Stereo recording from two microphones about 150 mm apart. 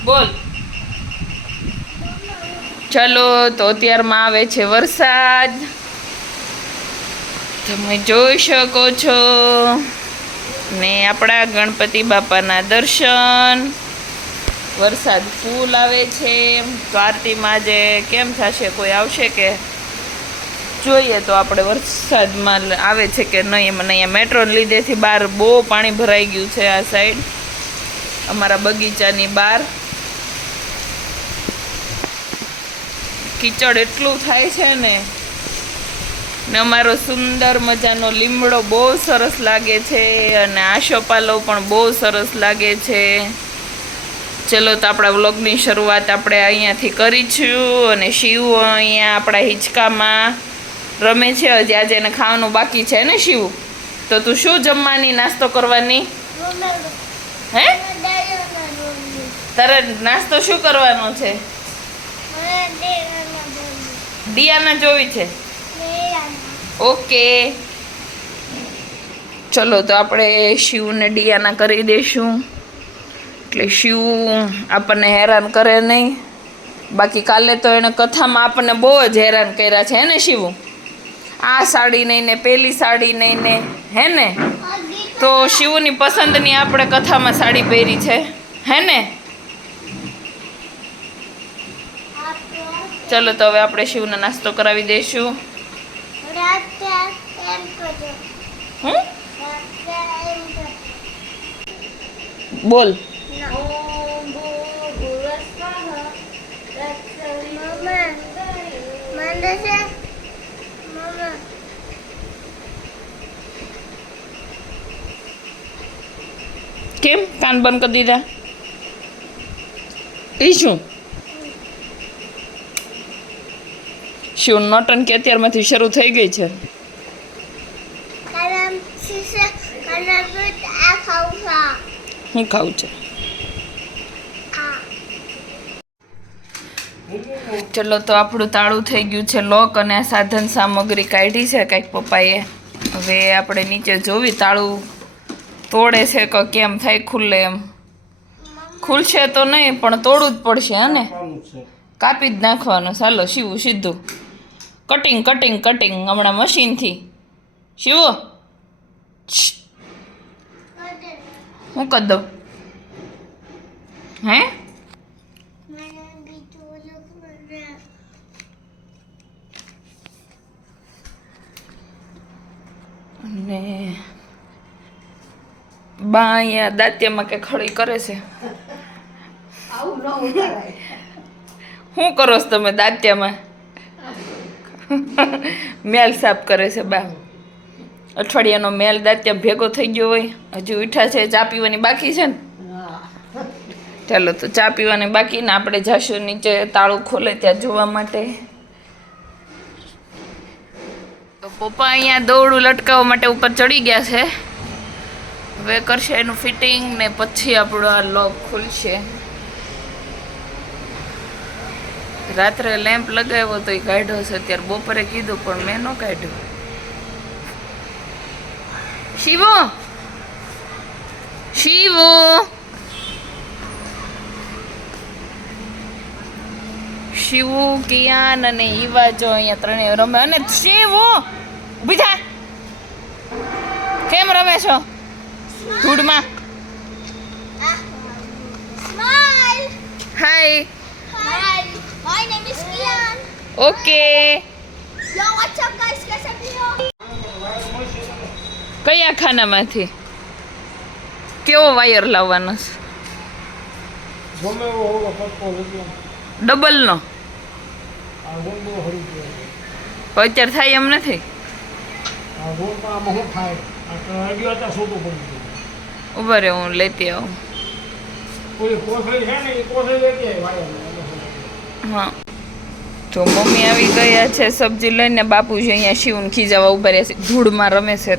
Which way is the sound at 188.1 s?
15° left (ahead or behind).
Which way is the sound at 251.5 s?
25° left (ahead or behind).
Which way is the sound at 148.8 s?
15° left (ahead or behind).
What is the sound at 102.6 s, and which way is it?
Speech, 50° left (ahead or behind).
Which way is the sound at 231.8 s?
15° right (ahead or behind).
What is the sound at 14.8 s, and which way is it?
Speech, 30° right (ahead or behind).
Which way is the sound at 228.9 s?
20° right (ahead or behind).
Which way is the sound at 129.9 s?
40° left (ahead or behind).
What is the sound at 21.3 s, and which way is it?
Speech, 50° left (ahead or behind).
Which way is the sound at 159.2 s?
30° left (ahead or behind).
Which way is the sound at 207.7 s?
20° right (ahead or behind).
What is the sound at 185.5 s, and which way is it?
A woman's voice, 15° left (ahead or behind).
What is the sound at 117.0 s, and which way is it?
A woman's voice, 45° left (ahead or behind).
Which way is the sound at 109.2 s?
5° left (ahead or behind).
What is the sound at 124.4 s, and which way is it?
A woman's voice, 35° left (ahead or behind).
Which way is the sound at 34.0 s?
20° right (ahead or behind).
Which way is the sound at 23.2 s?
10° left (ahead or behind).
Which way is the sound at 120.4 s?
60° left (ahead or behind).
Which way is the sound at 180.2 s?
15° left (ahead or behind).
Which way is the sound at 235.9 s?
10° right (ahead or behind).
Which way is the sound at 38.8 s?
15° right (ahead or behind).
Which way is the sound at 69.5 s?
20° left (ahead or behind).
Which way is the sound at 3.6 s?
30° left (ahead or behind).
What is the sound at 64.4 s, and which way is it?
A woman's voice, 10° right (ahead or behind).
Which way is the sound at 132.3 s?
40° left (ahead or behind).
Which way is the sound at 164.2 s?
10° right (ahead or behind).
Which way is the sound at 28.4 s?
15° right (ahead or behind).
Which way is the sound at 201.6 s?
5° right (ahead or behind).